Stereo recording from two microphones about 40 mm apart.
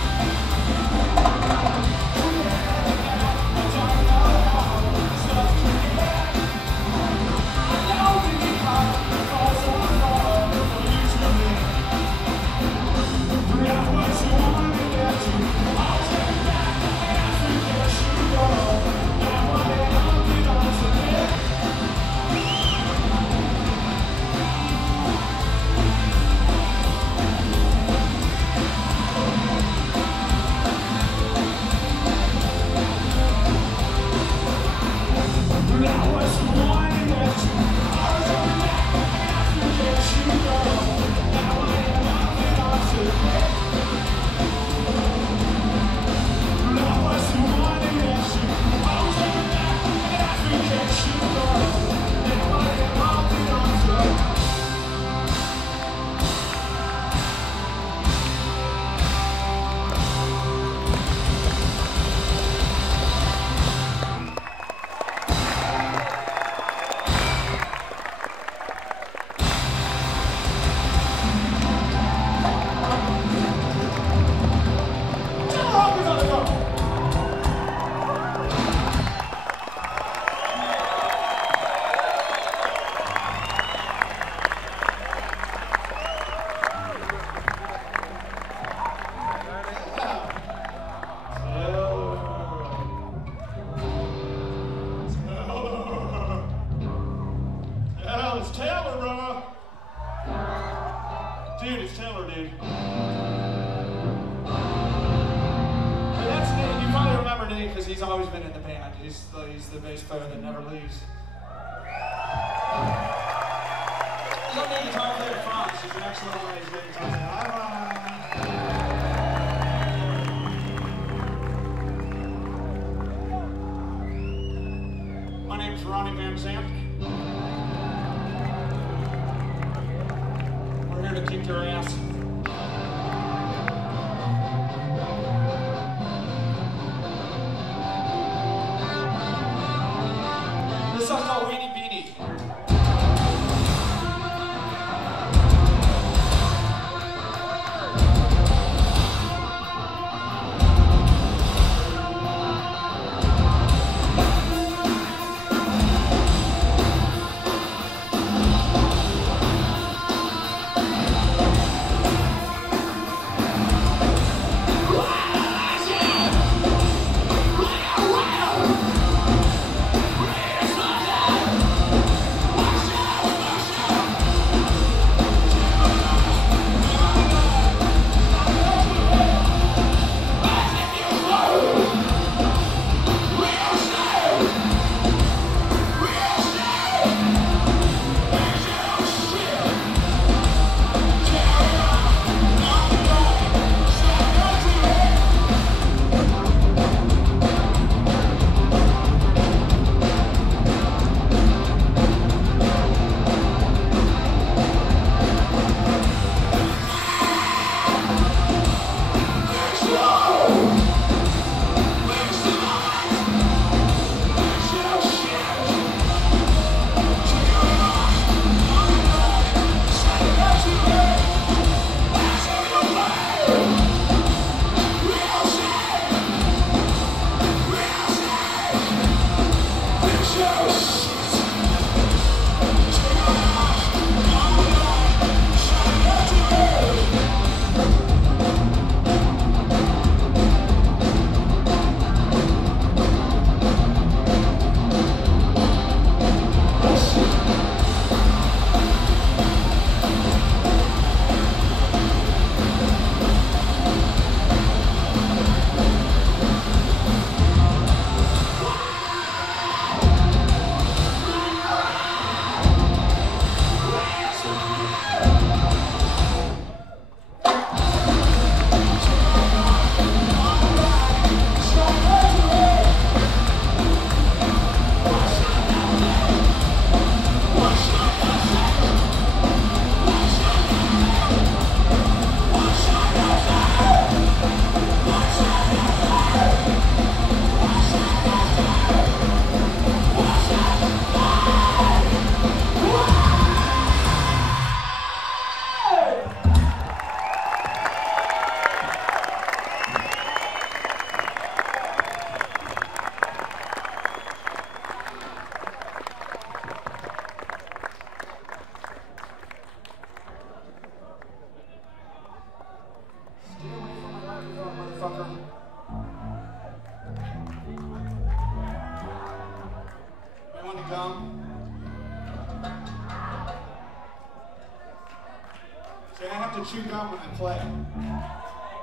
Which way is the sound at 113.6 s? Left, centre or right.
Centre.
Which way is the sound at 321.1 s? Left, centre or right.
Centre.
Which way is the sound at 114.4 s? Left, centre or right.
Centre.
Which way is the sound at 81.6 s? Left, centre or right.
Right.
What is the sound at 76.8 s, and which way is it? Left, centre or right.
Music, centre.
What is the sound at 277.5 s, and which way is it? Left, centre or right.
Music, right.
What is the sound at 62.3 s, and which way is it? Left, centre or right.
Music, right.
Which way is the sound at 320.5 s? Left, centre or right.
Centre.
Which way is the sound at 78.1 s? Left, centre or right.
Right.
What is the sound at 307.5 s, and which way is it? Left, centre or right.
Applause, right.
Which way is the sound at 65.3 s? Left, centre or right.
Right.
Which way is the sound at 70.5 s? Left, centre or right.
Centre.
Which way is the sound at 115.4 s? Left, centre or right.
Centre.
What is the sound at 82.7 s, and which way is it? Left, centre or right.
Music, centre.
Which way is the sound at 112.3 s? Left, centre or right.
Centre.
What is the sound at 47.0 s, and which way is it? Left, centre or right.
Music, right.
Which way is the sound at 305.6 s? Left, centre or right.
Centre.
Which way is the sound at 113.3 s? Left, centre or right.
Centre.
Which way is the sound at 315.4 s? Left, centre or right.
Centre.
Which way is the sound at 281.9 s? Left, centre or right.
Right.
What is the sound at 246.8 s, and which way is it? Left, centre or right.
Music, right.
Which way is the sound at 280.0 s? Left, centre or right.
Right.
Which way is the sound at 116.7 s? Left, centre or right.
Right.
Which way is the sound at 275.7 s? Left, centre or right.
Right.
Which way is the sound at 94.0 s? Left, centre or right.
Centre.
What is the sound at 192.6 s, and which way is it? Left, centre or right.
Music, right.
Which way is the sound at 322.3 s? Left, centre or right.
Centre.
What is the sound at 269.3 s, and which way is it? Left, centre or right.
Music, right.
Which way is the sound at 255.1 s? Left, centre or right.
Right.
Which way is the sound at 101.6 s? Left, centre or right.
Right.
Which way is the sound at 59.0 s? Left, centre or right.
Right.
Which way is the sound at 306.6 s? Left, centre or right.
Centre.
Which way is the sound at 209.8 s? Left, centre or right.
Right.